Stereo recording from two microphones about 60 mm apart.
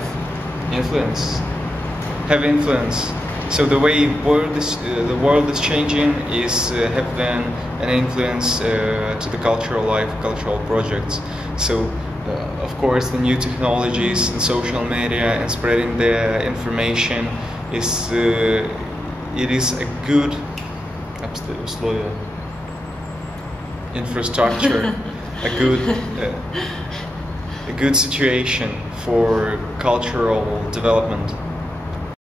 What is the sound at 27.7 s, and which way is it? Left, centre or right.
Speech, centre.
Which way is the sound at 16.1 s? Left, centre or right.
Centre.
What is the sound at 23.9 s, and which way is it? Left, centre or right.
Speech, centre.